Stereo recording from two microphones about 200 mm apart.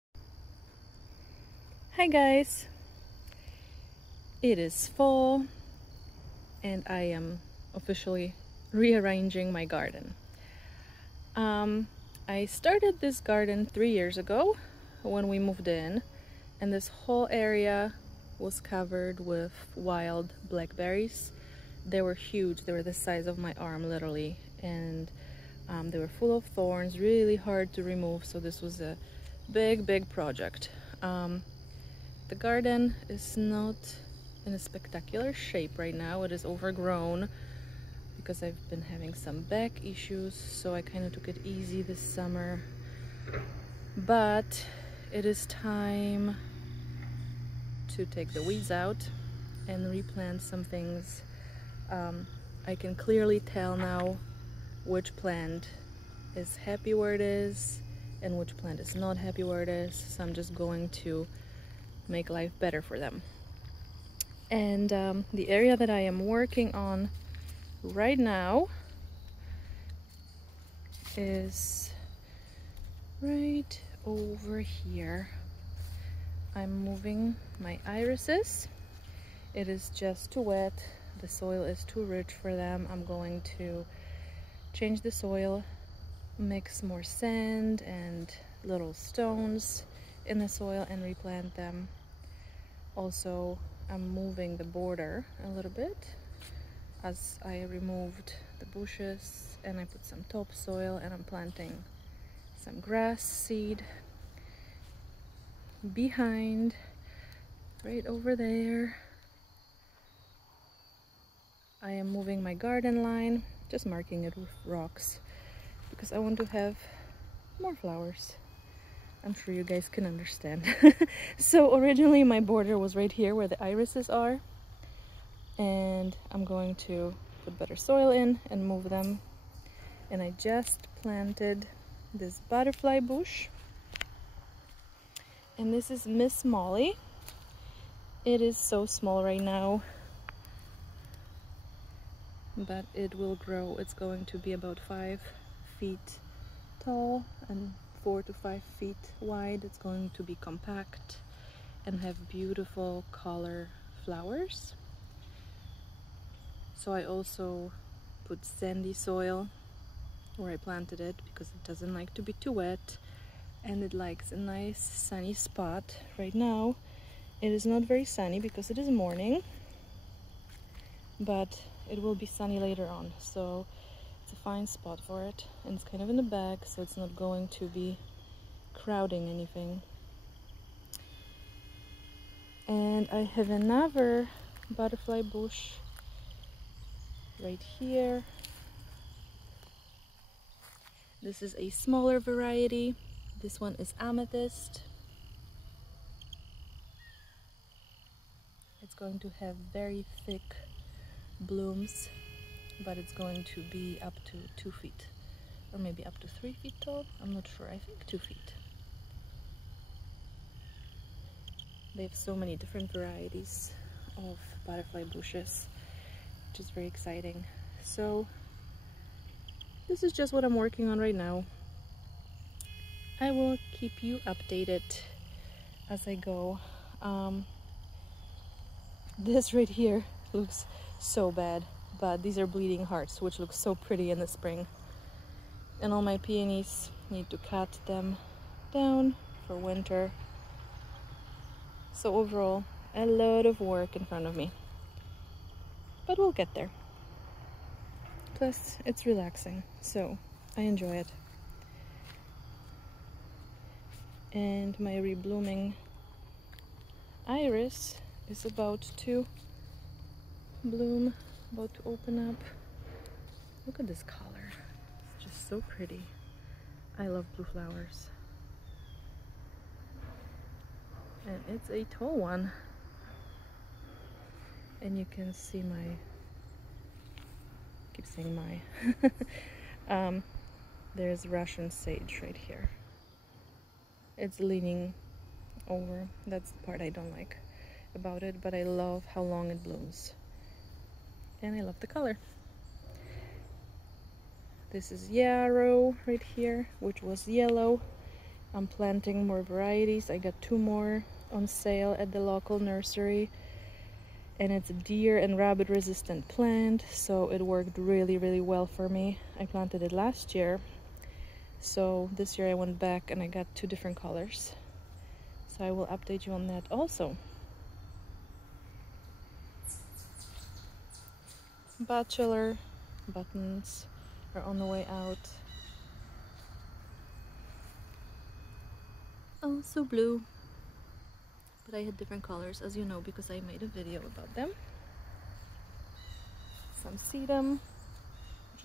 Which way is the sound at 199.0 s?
5° right (ahead or behind).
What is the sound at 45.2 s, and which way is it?
Speech, centre (ahead or behind).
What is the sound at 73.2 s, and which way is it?
Speech, centre (ahead or behind).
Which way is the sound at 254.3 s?
Centre (ahead or behind).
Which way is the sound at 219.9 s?
20° left (ahead or behind).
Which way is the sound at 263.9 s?
Centre (ahead or behind).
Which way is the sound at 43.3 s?
60° left (ahead or behind).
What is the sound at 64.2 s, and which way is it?
Speech, centre (ahead or behind).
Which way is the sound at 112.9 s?
5° right (ahead or behind).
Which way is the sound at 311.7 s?
5° right (ahead or behind).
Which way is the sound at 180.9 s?
15° left (ahead or behind).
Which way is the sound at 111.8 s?
5° right (ahead or behind).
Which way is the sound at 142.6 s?
Centre (ahead or behind).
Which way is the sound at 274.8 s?
Centre (ahead or behind).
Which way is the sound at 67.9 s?
Centre (ahead or behind).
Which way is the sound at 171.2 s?
Centre (ahead or behind).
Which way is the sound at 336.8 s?
10° right (ahead or behind).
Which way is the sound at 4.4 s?
Centre (ahead or behind).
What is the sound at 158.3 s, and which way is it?
Speech, centre (ahead or behind).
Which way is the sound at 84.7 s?
5° right (ahead or behind).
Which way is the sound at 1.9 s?
5° right (ahead or behind).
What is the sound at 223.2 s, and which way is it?
Speech, centre (ahead or behind).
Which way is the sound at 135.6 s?
Centre (ahead or behind).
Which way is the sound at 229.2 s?
5° right (ahead or behind).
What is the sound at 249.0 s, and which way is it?
Speech, 5° left (ahead or behind).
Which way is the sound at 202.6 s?
5° right (ahead or behind).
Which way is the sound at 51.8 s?
5° left (ahead or behind).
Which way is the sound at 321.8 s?
Centre (ahead or behind).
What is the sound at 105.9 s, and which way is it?
Speech, 5° right (ahead or behind).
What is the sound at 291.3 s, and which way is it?
Speech, 5° right (ahead or behind).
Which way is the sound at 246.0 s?
Centre (ahead or behind).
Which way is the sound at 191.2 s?
5° left (ahead or behind).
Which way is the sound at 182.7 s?
15° left (ahead or behind).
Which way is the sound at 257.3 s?
Centre (ahead or behind).